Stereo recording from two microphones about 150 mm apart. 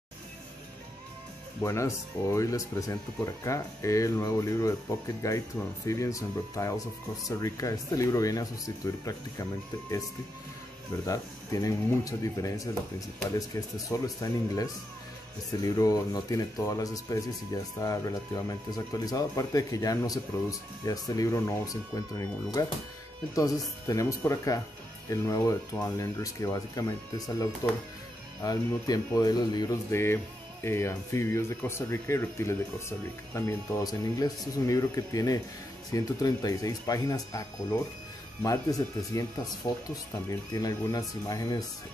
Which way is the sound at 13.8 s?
20° left (ahead or behind).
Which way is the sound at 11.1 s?
20° left (ahead or behind).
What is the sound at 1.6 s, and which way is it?
Speech, 20° left (ahead or behind).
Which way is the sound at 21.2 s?
20° left (ahead or behind).